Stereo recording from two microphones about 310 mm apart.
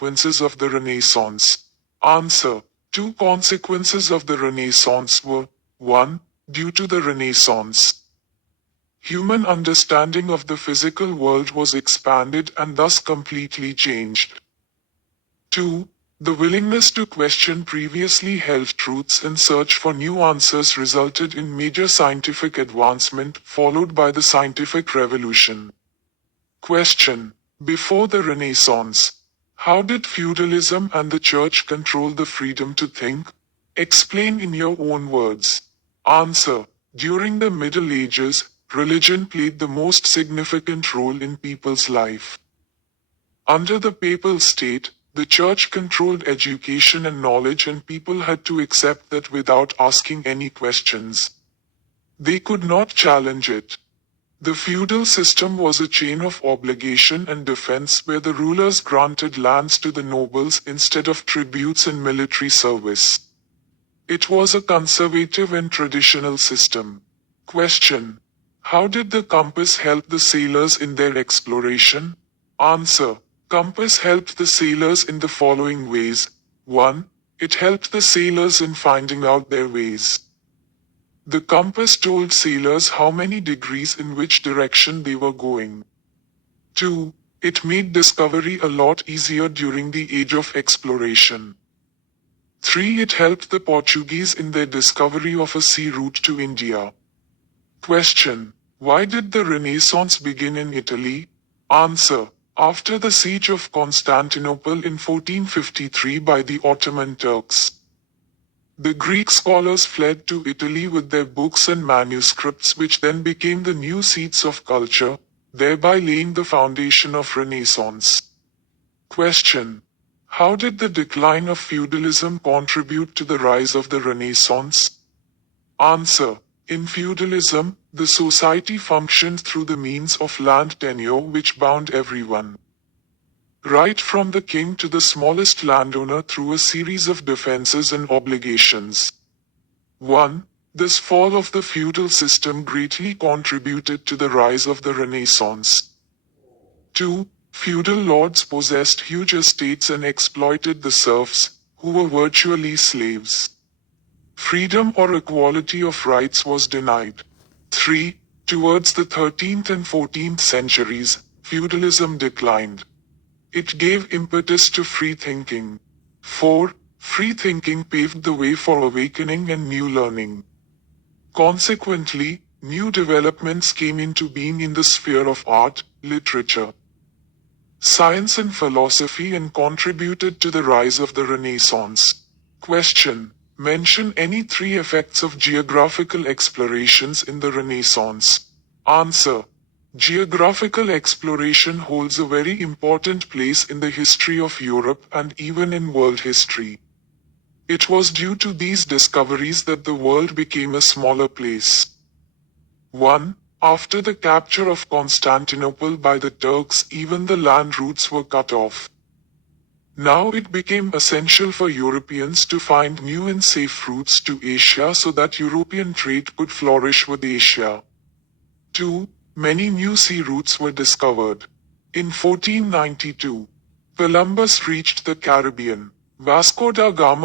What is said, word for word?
consequences of the Renaissance? Answer. Two consequences of the Renaissance were, one. Due to the Renaissance, human understanding of the physical world was expanded and thus completely changed. two. The willingness to question previously held truths and search for new answers resulted in major scientific advancement, followed by the scientific revolution. Question. Before the Renaissance, how did feudalism and the church control the freedom to think? Explain in your own words. Answer. During the Middle Ages, religion played the most significant role in people's life. Under the papal state, the church controlled education and knowledge, and people had to accept that without asking any questions. They could not challenge it. The feudal system was a chain of obligation and defense where the rulers granted lands to the nobles instead of tributes and military service. It was a conservative and traditional system. Question. How did the compass help the sailors in their exploration? Answer. Compass helped the sailors in the following ways. one. It helped the sailors in finding out their ways. The compass told sailors how many degrees in which direction they were going. two. It made discovery a lot easier during the age of exploration. three. It helped the Portuguese in their discovery of a sea route to India. Question. Why did the Renaissance begin in Italy? Answer. After the siege of Constantinople in fourteen fifty-three by the Ottoman Turks, the Greek scholars fled to Italy with their books and manuscripts, which then became the new seats of culture, thereby laying the foundation of Renaissance. Question. How did the decline of feudalism contribute to the rise of the Renaissance? Answer. In feudalism, the society functioned through the means of land tenure which bound everyone, right from the king to the smallest landowner, through a series of defenses and obligations. one. This fall of the feudal system greatly contributed to the rise of the Renaissance. two. Feudal lords possessed huge estates and exploited the serfs, who were virtually slaves. Freedom or equality of rights was denied. three. Towards the thirteenth and fourteenth centuries, feudalism declined. It gave impetus to free thinking. four. Free thinking paved the way for awakening and new learning. Consequently, new developments came into being in the sphere of art, literature, science and philosophy, and contributed to the rise of the Renaissance. Question. Mention any three effects of geographical explorations in the Renaissance. Answer. Geographical exploration holds a very important place in the history of Europe and even in world history. It was due to these discoveries that the world became a smaller place. one. After the capture of Constantinople by the Turks, even the land routes were cut off. Now it became essential for Europeans to find new and safe routes to Asia so that European trade could flourish with Asia. two. Many new sea routes were discovered. In fourteen ninety-two, Columbus reached the Caribbean. Vasco da Gama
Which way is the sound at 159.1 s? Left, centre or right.
Right.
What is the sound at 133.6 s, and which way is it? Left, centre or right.
Speech, right.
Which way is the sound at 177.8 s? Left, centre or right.
Right.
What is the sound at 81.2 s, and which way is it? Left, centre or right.
Speech, right.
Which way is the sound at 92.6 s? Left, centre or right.
Right.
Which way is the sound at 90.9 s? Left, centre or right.
Right.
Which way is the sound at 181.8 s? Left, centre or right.
Right.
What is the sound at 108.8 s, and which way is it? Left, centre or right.
Speech, right.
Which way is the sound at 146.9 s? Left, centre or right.
Right.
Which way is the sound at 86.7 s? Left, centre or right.
Right.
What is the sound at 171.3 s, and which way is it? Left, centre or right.
Speech, right.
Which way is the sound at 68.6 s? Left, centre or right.
Right.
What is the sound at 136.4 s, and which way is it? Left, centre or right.
Speech, right.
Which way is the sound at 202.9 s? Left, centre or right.
Right.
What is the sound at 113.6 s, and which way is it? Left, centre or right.
Speech, right.